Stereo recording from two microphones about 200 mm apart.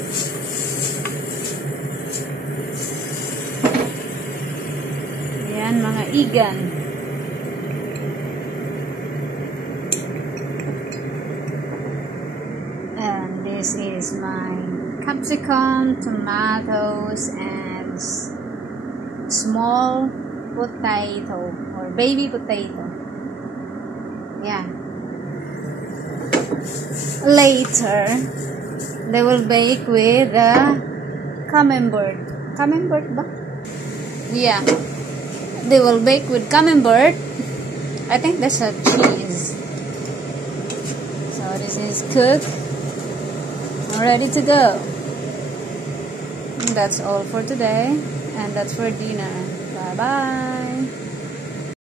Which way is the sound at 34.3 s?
5° right (ahead or behind).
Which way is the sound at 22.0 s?
20° right (ahead or behind).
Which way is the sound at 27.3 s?
15° right (ahead or behind).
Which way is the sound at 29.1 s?
10° right (ahead or behind).